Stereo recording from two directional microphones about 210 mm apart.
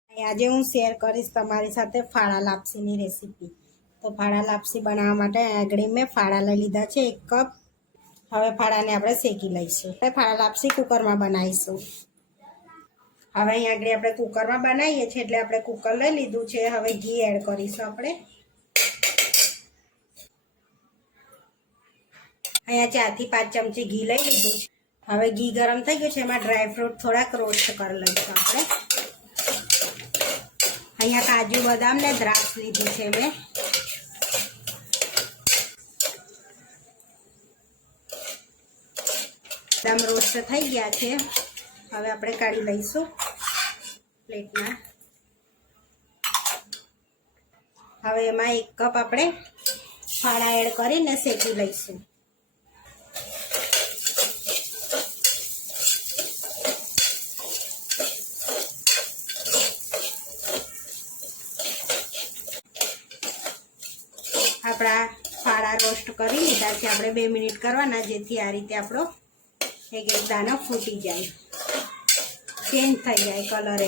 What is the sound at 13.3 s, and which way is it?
A woman's voice, 35° left (ahead or behind).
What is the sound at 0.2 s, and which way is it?
Speech, 45° left (ahead or behind).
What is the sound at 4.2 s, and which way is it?
Speech, 50° left (ahead or behind).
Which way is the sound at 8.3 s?
25° left (ahead or behind).